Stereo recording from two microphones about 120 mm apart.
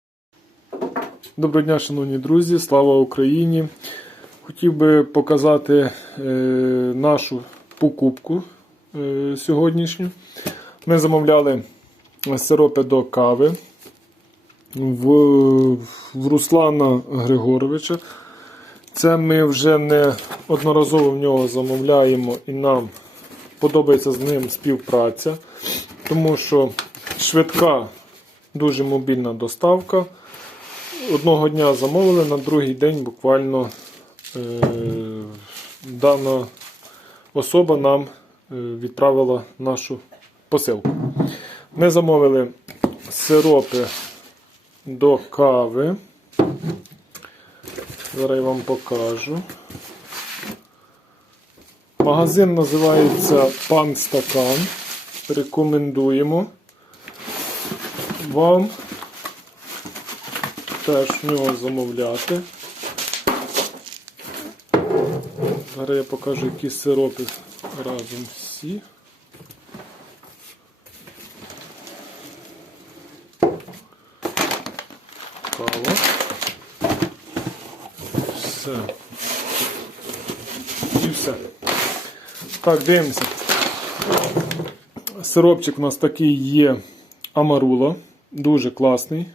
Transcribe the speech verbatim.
Доброго дня, шановні друзі, слава Україні! Хотів би показати е, нашу покупку е, сьогоднішню. Ми замовляли сиропи до кави в, в Руслана Григоровича. Це ми вже не одноразово в нього замовляємо і нам подобається з ним співпраця, тому що швидка, дуже мобільна доставка. Одного дня замовили, на другий день буквально е, дана особа нам відправила нашу посилку. Ми замовили сиропи до кави. Зараз я вам покажу. Магазин називається Пан Стакан. Рекомендуємо вам теж в нього замовляти. Зараз я покажу, які сиропи разом всі. Кава. Все. І все. Так, дивимося. Сиропчик у нас такий є Амарула. Дуже класний.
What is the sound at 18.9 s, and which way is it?
Speech, 30° left (ahead or behind).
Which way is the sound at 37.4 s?
15° left (ahead or behind).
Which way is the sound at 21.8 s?
35° left (ahead or behind).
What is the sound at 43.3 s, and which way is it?
Sanding, centre (ahead or behind).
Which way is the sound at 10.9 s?
40° left (ahead or behind).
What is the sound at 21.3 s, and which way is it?
Speech, 15° left (ahead or behind).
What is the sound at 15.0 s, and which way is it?
Speech, 30° left (ahead or behind).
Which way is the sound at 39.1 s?
15° left (ahead or behind).